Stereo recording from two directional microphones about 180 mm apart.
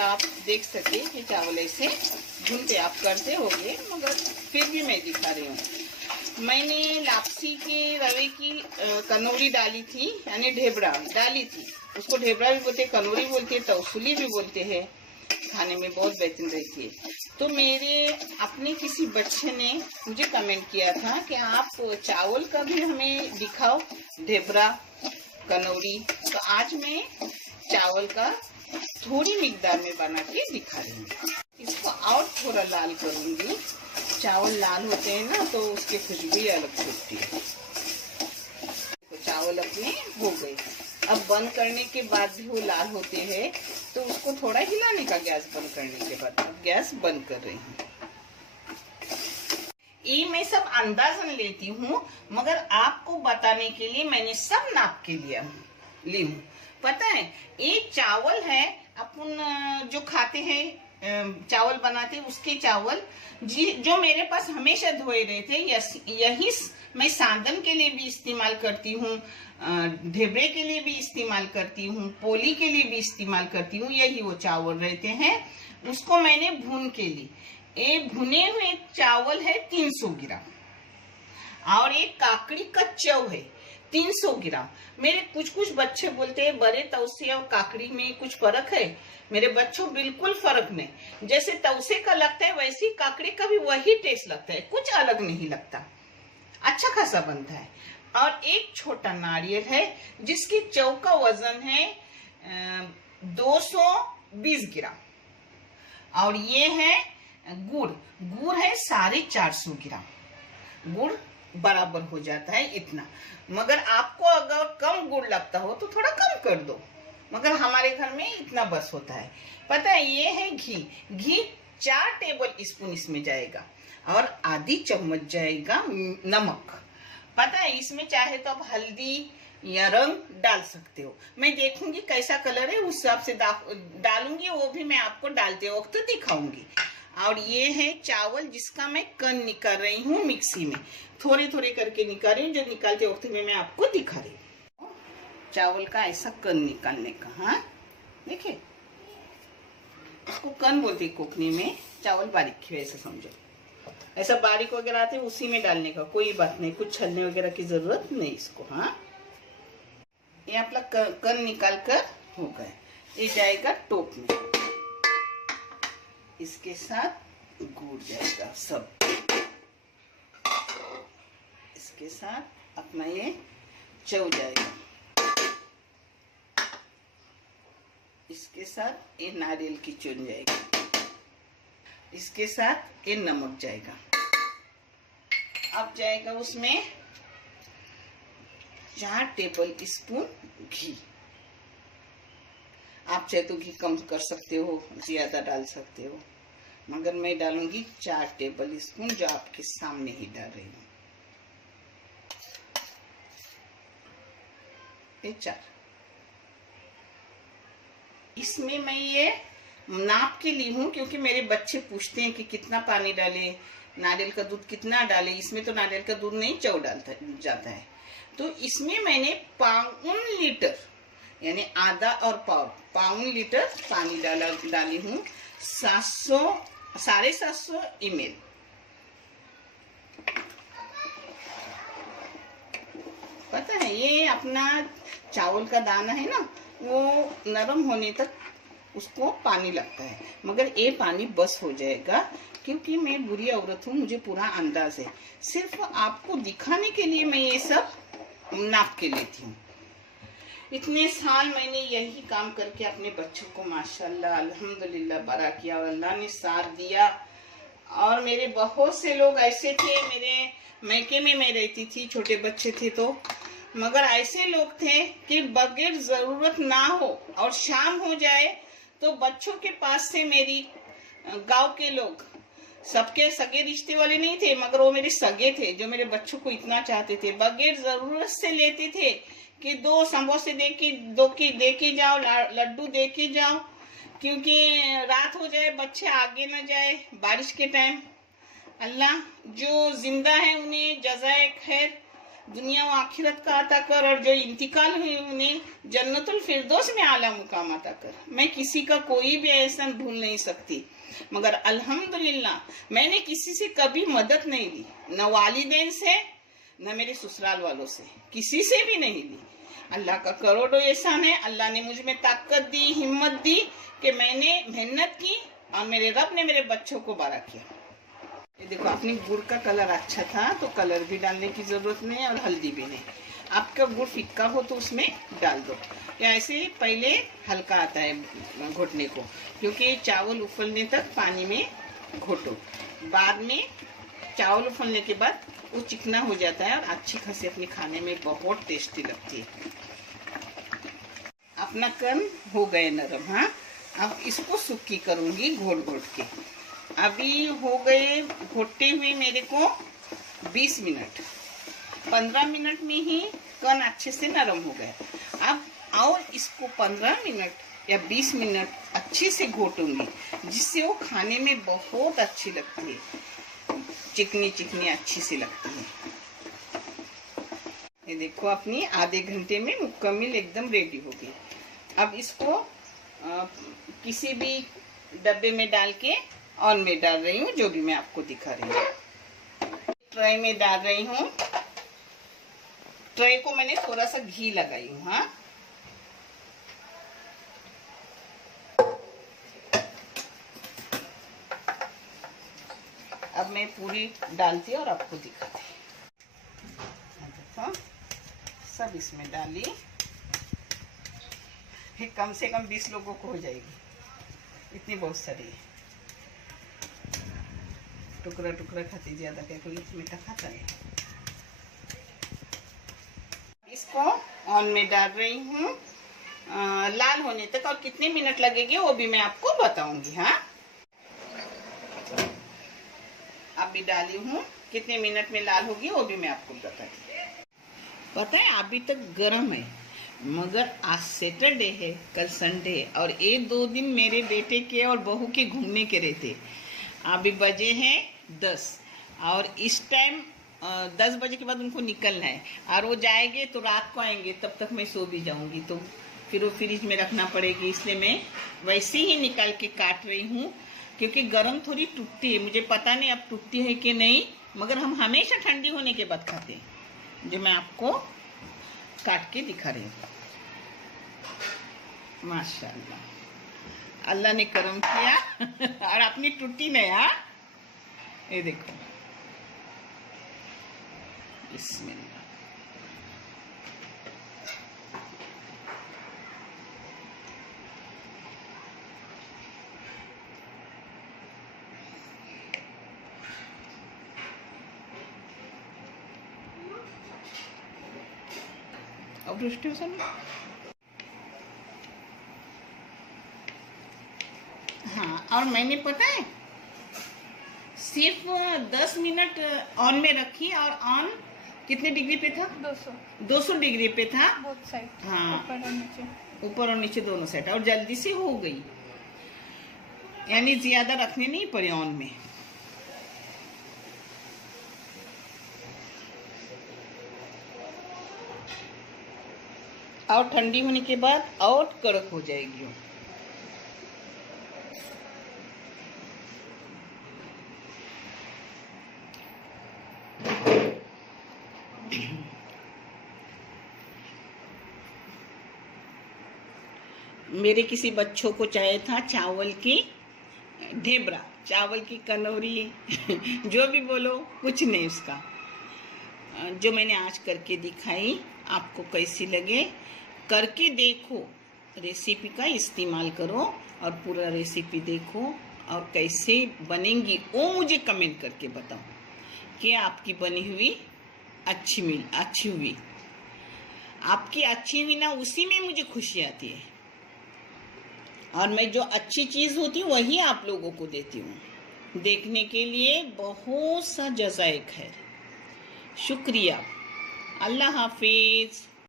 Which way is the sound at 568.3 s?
35° left (ahead or behind).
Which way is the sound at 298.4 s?
60° right (ahead or behind).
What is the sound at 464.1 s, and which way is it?
Speech, 40° left (ahead or behind).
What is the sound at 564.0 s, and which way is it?
Speech, 40° left (ahead or behind).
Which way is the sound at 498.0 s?
50° left (ahead or behind).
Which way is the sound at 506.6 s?
50° left (ahead or behind).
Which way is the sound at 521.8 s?
45° left (ahead or behind).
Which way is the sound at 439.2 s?
40° left (ahead or behind).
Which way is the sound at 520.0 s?
45° left (ahead or behind).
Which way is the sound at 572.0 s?
35° left (ahead or behind).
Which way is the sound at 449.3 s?
45° left (ahead or behind).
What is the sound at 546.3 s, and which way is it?
A man's voice, 40° left (ahead or behind).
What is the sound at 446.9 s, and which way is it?
Speech, 40° left (ahead or behind).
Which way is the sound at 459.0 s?
40° left (ahead or behind).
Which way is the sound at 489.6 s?
40° left (ahead or behind).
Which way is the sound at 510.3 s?
50° left (ahead or behind).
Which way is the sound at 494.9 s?
40° left (ahead or behind).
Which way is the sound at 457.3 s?
30° left (ahead or behind).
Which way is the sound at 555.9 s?
35° left (ahead or behind).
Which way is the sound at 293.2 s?
55° right (ahead or behind).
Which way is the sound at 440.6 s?
35° left (ahead or behind).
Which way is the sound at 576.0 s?
40° left (ahead or behind).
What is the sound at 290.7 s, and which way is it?
A woman's voice, 55° right (ahead or behind).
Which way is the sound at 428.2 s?
35° left (ahead or behind).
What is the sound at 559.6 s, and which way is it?
Speech, 35° left (ahead or behind).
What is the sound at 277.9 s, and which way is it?
A woman's voice, 55° right (ahead or behind).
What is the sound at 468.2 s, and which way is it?
Speech, 40° left (ahead or behind).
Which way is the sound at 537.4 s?
35° left (ahead or behind).